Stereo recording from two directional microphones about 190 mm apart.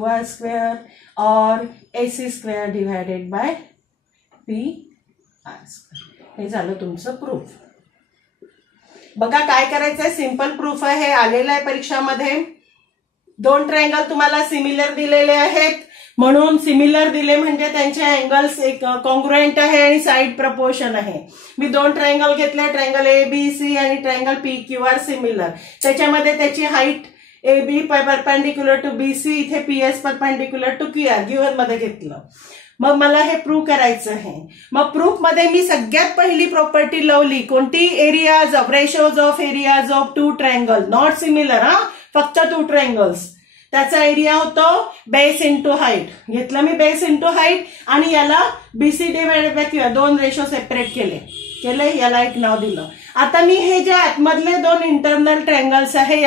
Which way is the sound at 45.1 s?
40° right (ahead or behind).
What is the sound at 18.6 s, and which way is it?
A woman's voice, 30° right (ahead or behind).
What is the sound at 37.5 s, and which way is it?
Speech, 45° right (ahead or behind).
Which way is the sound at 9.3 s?
Centre (ahead or behind).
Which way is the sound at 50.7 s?
35° right (ahead or behind).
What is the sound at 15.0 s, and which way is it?
Speech, 10° right (ahead or behind).